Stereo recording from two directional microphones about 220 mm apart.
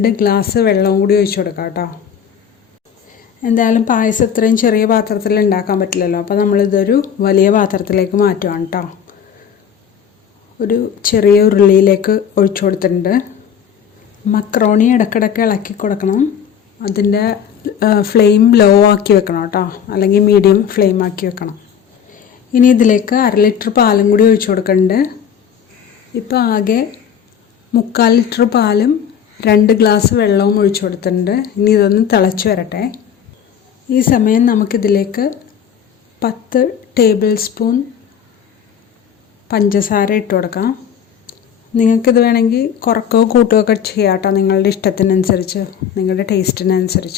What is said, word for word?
രണ്ട് ഗ്ലാസ് വെള്ളം കൂടി ഒഴിച്ചു കൊടുക്കാം കേട്ടോ. എന്തായാലും പായസം ഇത്രയും ചെറിയ പാത്രത്തിൽ ഉണ്ടാക്കാൻ പറ്റില്ലല്ലോ, അപ്പോൾ നമ്മളിതൊരു വലിയ പാത്രത്തിലേക്ക് മാറ്റുവാണ് കേട്ടോ. ഒരു ചെറിയ ഉരുളിയിലേക്ക് ഒഴിച്ചു കൊടുത്തിട്ടുണ്ട്. മക്രോണി ഇടയ്ക്കിടയ്ക്ക് ഇളക്കി കൊടുക്കണം. അതിൻ്റെ ഫ്ലെയിം ലോ ആക്കി വെക്കണം കേട്ടോ, അല്ലെങ്കിൽ മീഡിയം ഫ്ലെയിം ആക്കി വെക്കണം. ഇനി ഇതിലേക്ക് അര ലിറ്റർ പാലും കൂടി ഒഴിച്ചു കൊടുക്കുന്നുണ്ട്. ഇപ്പോൾ ആകെ മുക്കാൽ ലിറ്റർ പാലും രണ്ട് ഗ്ലാസ് വെള്ളവും ഒഴിച്ചു കൊടുത്തിട്ടുണ്ട്. ഇനി ഇതൊന്ന് തിളച്ച് വരട്ടെ. ഈ സമയം നമുക്കിതിലേക്ക് പത്ത് ടേബിൾ സ്പൂൺ പഞ്ചസാര ഇട്ട് കൊടുക്കാം. നിങ്ങൾക്കിത് വേണമെങ്കിൽ കുറക്കോ കൂട്ടുകയോ ഒക്കെ ചെയ്യാം കേട്ടോ, നിങ്ങളുടെ ഇഷ്ടത്തിനനുസരിച്ച്, നിങ്ങളുടെ ടേസ്റ്റിനനുസരിച്ച്.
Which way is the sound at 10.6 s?
40° left (ahead or behind).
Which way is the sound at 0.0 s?
45° left (ahead or behind).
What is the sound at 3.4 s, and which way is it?
A woman's voice, 35° left (ahead or behind).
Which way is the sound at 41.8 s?
40° left (ahead or behind).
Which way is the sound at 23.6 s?
40° left (ahead or behind).